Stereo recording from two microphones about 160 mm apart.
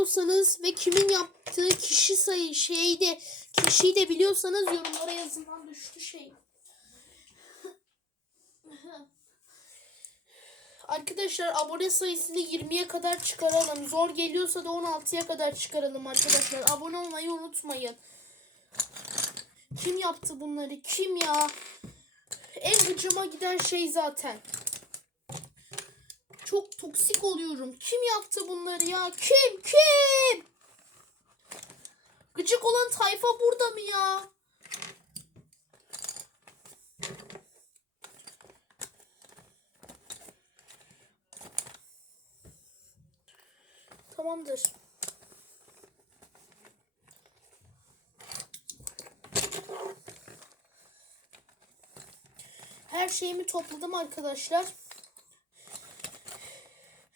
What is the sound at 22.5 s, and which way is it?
A child's voice, 25° right (ahead or behind).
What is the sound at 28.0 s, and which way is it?
A child's voice, 20° right (ahead or behind).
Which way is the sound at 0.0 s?
5° right (ahead or behind).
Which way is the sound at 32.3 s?
25° right (ahead or behind).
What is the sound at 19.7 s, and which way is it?
A child's voice, 20° right (ahead or behind).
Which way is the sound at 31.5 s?
20° right (ahead or behind).